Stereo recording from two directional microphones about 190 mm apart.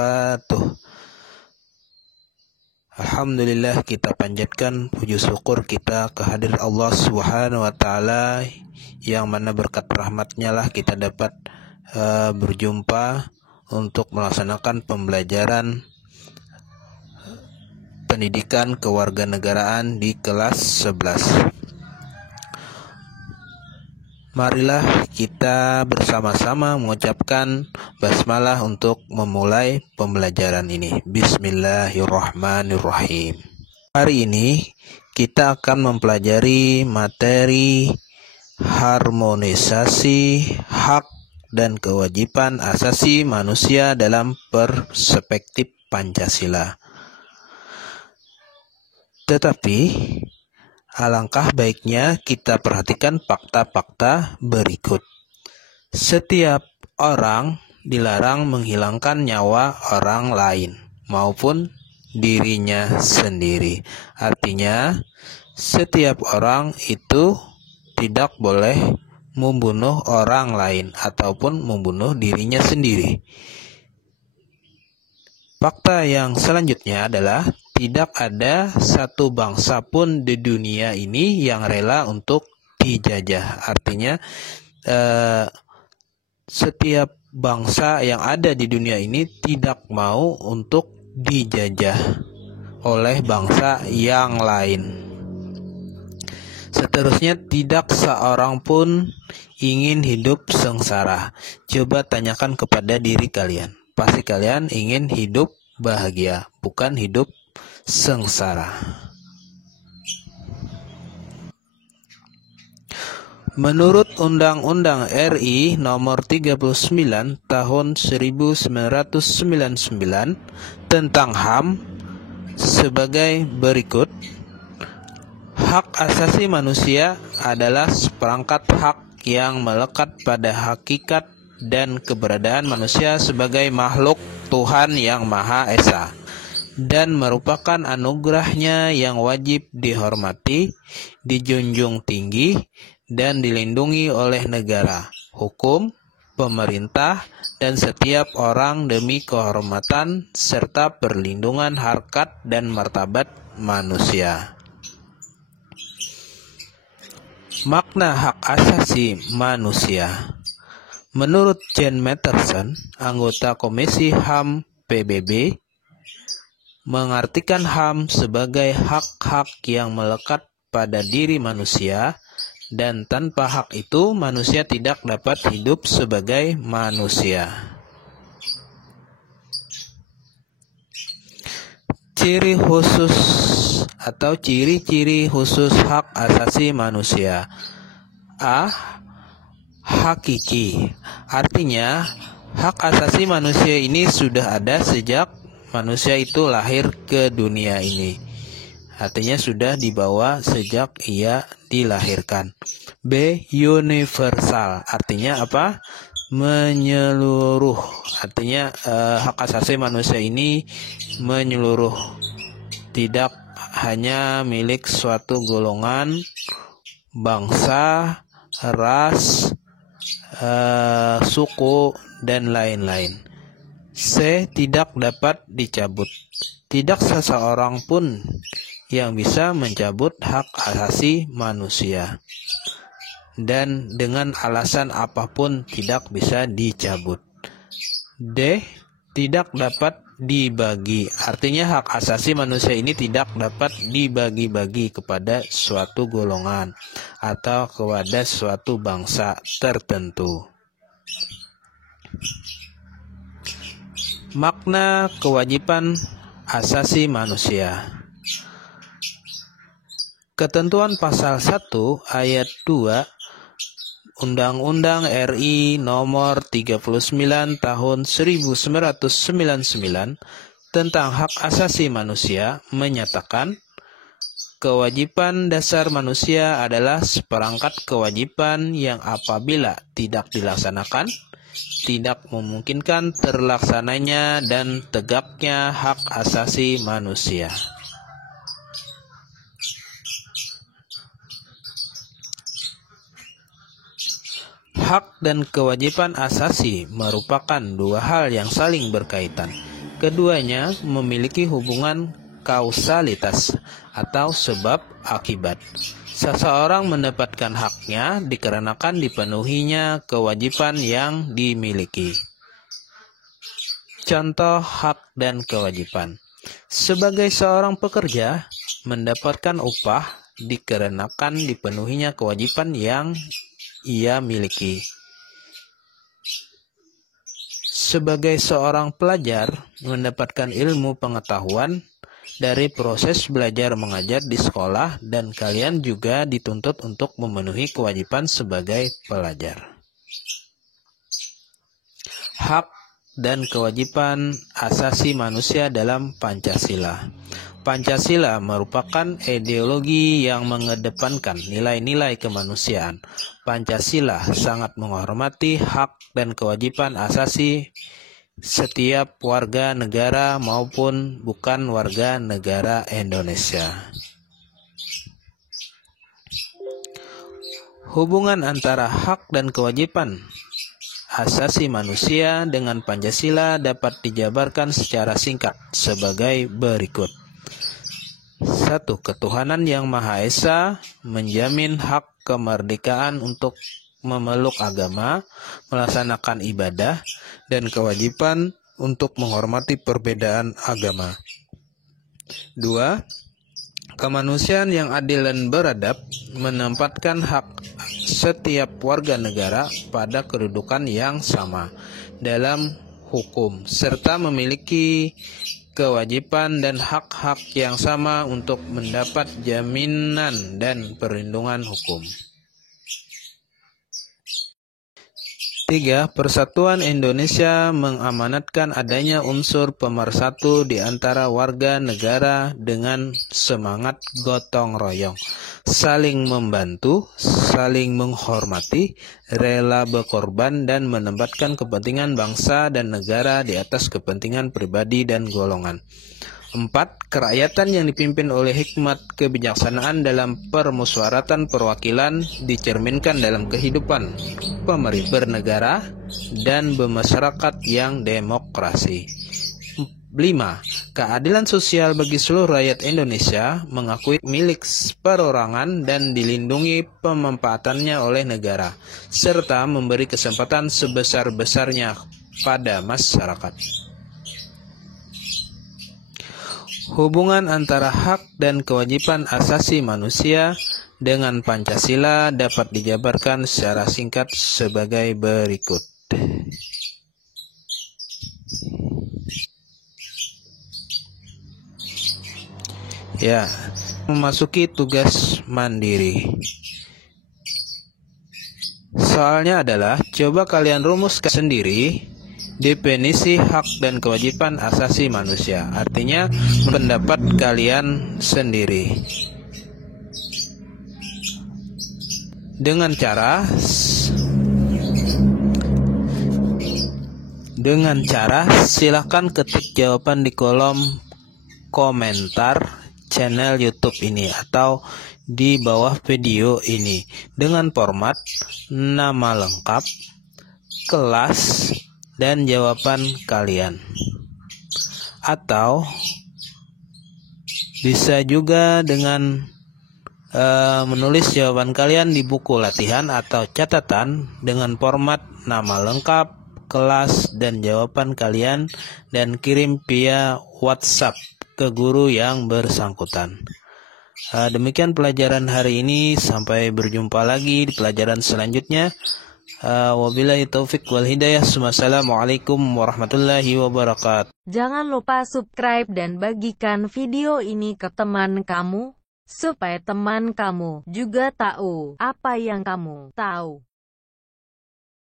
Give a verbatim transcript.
wabarakatuh. Alhamdulillah, kita panjatkan puji syukur kita kehadirat Allah Subhanahu wa Ta'ala, yang mana berkat rahmatnya lah kita dapat uh, berjumpa untuk melaksanakan pembelajaran pendidikan kewarganegaraan di kelas sebelas. Marilah kita bersama-sama mengucapkan basmalah untuk memulai pembelajaran ini. Bismillahirrahmanirrahim. Hari ini kita akan mempelajari materi harmonisasi hak dan kewajiban asasi manusia dalam perspektif Pancasila. Tetapi alangkah baiknya kita perhatikan fakta-fakta berikut. Setiap orang dilarang menghilangkan nyawa orang lain maupun dirinya sendiri. Artinya, setiap orang itu tidak boleh membunuh orang lain ataupun membunuh dirinya sendiri. Fakta yang selanjutnya adalah tidak ada satu bangsa pun di dunia ini yang rela untuk dijajah. Artinya eh, setiap bangsa yang ada di dunia ini tidak mau untuk dijajah oleh bangsa yang lain. Seterusnya, tidak seorang pun ingin hidup sengsara. Coba tanyakan kepada diri kalian. Pasti kalian ingin hidup bahagia, bukan hidup sengsara. Menurut Undang-Undang R I nomor tiga puluh sembilan tahun seribu sembilan ratus sembilan puluh sembilan tentang H A M sebagai berikut. Hak asasi manusia adalah seperangkat hak yang melekat pada hakikat dan keberadaan manusia sebagai makhluk Tuhan yang Maha Esa, dan merupakan anugerahnya yang wajib dihormati, dijunjung tinggi, dan dilindungi oleh negara, hukum, pemerintah, dan setiap orang demi kehormatan serta perlindungan harkat dan martabat manusia. Makna hak asasi manusia. Menurut Jan Matterson, anggota Komisi H A M P B B, mengartikan H A M sebagai hak-hak yang melekat pada diri manusia, dan tanpa hak itu manusia tidak dapat hidup sebagai manusia. Ciri khusus atau ciri-ciri khusus hak asasi manusia. A. Hakiki. Artinya, hak asasi manusia ini sudah ada sejak manusia itu lahir ke dunia ini. Artinya sudah dibawa sejak ia dilahirkan. B. Universal. Artinya apa? Menyeluruh. Artinya eh, hak asasi manusia ini menyeluruh, tidak hanya milik suatu golongan, bangsa, ras, eh, suku, dan lain-lain. C. Tidak dapat dicabut. Tidak seseorang pun yang bisa mencabut hak asasi manusia, dan dengan alasan apapun tidak bisa dicabut. D. Tidak dapat dibagi. Artinya hak asasi manusia ini tidak dapat dibagi-bagi kepada suatu golongan atau kepada suatu bangsa tertentu. Makna kewajiban asasi manusia. Ketentuan pasal satu ayat dua Undang-Undang R I nomor tiga puluh sembilan tahun seribu sembilan ratus sembilan puluh sembilan tentang hak asasi manusia menyatakan, kewajiban dasar manusia adalah seperangkat kewajiban yang apabila tidak dilaksanakan, tidak memungkinkan terlaksananya dan tegaknya hak asasi manusia. Hak dan kewajiban asasi merupakan dua hal yang saling berkaitan. Keduanya memiliki hubungan kausalitas atau sebab akibat. Seseorang mendapatkan haknya dikarenakan dipenuhinya kewajiban yang dimiliki. Contoh hak dan kewajiban. Sebagai seorang pekerja, mendapatkan upah dikarenakan dipenuhinya kewajiban yang ia miliki. Sebagai seorang pelajar, mendapatkan ilmu pengetahuan dari proses belajar mengajar di sekolah, dan kalian juga dituntut untuk memenuhi kewajiban sebagai pelajar. Hak dan kewajiban asasi manusia dalam Pancasila. Pancasila merupakan ideologi yang mengedepankan nilai-nilai kemanusiaan. Pancasila sangat menghormati hak dan kewajiban asasi setiap warga negara maupun bukan warga negara Indonesia. Hubungan antara hak dan kewajiban asasi manusia dengan Pancasila dapat dijabarkan secara singkat sebagai berikut. Satu. Ketuhanan Yang Maha Esa menjamin hak kemerdekaan untuk memeluk agama, melaksanakan ibadah, dan kewajiban untuk menghormati perbedaan agama. Dua. Kemanusiaan yang adil dan beradab menempatkan hak setiap warga negara pada kedudukan yang sama dalam hukum, serta memiliki kewajiban dan hak-hak yang sama untuk mendapat jaminan dan perlindungan hukum. Tiga. Persatuan Indonesia mengamanatkan adanya unsur pemersatu di antara warga negara dengan semangat gotong royong, saling membantu, saling menghormati, rela berkorban, dan menempatkan kepentingan bangsa dan negara di atas kepentingan pribadi dan golongan. Empat. Kerakyatan yang dipimpin oleh hikmat kebijaksanaan dalam permusyawaratan perwakilan dicerminkan dalam kehidupan pemerintah bernegara dan bermasyarakat yang demokrasi. Lima. Keadilan sosial bagi seluruh rakyat Indonesia mengakui milik perorangan dan dilindungi pemanfaatannya oleh negara, serta memberi kesempatan sebesar-besarnya pada masyarakat. Hubungan antara hak dan kewajiban asasi manusia dengan Pancasila dapat dijabarkan secara singkat sebagai berikut. Ya, memasuki tugas mandiri. Soalnya adalah, coba kalian rumuskan sendiri definisi hak dan kewajiban asasi manusia. Artinya, pendapat kalian sendiri. Dengan cara Dengan cara silakan ketik jawaban di kolom komentar channel YouTube ini atau di bawah video ini dengan format nama lengkap, kelas, dan jawaban kalian. Atau bisa juga dengan uh, menulis jawaban kalian di buku latihan atau catatan dengan format nama lengkap, kelas, dan jawaban kalian, dan kirim via WhatsApp ke guru yang bersangkutan. Uh, demikian pelajaran hari ini. Sampai berjumpa lagi di pelajaran selanjutnya. Uh, wabillahi taufik wal hidayah. Wassalamualaikum warahmatullahi wabarakatuh. Jangan lupa subscribe dan bagikan video ini ke teman kamu, supaya teman kamu juga tahu apa yang kamu tahu.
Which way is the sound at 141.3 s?
50° left (ahead or behind).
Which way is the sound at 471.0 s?
50° left (ahead or behind).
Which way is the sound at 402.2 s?
50° left (ahead or behind).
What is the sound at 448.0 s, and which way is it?
Speech, 50° left (ahead or behind).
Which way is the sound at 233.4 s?
50° left (ahead or behind).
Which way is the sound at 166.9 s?
50° left (ahead or behind).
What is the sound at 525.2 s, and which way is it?
Speech, 50° left (ahead or behind).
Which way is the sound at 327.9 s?
45° left (ahead or behind).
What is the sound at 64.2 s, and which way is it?
Speech, 50° left (ahead or behind).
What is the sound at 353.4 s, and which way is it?
Speech, 50° left (ahead or behind).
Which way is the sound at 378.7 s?
50° left (ahead or behind).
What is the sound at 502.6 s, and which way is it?
Speech, 50° left (ahead or behind).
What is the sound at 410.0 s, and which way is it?
Speech, 50° left (ahead or behind).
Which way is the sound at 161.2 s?
50° left (ahead or behind).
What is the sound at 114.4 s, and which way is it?
Speech, 50° left (ahead or behind).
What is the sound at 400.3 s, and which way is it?
Speech, 50° left (ahead or behind).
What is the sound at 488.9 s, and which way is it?
Speech, 50° left (ahead or behind).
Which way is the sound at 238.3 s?
50° left (ahead or behind).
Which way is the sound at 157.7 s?
50° left (ahead or behind).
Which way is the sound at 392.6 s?
50° left (ahead or behind).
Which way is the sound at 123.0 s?
50° left (ahead or behind).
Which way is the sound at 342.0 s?
50° left (ahead or behind).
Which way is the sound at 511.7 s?
50° left (ahead or behind).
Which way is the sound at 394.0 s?
50° left (ahead or behind).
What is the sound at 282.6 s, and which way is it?
Speech, 50° left (ahead or behind).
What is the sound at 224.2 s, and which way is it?
Speech, 50° left (ahead or behind).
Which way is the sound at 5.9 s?
50° left (ahead or behind).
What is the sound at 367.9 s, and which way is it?
Speech, 45° left (ahead or behind).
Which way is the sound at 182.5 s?
50° left (ahead or behind).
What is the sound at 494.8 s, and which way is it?
Speech, 50° left (ahead or behind).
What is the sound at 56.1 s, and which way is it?
Speech, 50° left (ahead or behind).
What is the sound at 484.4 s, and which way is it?
Speech, 50° left (ahead or behind).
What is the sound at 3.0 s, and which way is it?
Speech, 50° left (ahead or behind).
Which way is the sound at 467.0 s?
50° left (ahead or behind).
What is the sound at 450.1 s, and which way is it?
Speech, 50° left (ahead or behind).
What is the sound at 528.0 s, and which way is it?
Speech, 50° left (ahead or behind).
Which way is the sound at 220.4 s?
50° left (ahead or behind).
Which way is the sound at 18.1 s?
50° left (ahead or behind).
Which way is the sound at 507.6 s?
45° left (ahead or behind).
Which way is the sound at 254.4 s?
45° left (ahead or behind).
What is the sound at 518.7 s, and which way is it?
Speech, 50° left (ahead or behind).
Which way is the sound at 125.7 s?
50° left (ahead or behind).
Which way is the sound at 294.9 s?
50° left (ahead or behind).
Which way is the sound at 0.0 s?
50° left (ahead or behind).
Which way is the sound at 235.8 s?
45° left (ahead or behind).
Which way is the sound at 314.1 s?
50° left (ahead or behind).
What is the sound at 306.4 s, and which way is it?
Speech, 50° left (ahead or behind).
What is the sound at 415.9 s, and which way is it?
Speech, 50° left (ahead or behind).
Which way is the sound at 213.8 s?
50° left (ahead or behind).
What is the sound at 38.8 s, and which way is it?
Speech, 50° left (ahead or behind).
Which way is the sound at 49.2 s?
50° left (ahead or behind).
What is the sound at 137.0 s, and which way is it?
Speech, 50° left (ahead or behind).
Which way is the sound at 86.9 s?
50° left (ahead or behind).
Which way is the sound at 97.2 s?
50° left (ahead or behind).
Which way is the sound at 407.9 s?
50° left (ahead or behind).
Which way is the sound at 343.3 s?
50° left (ahead or behind).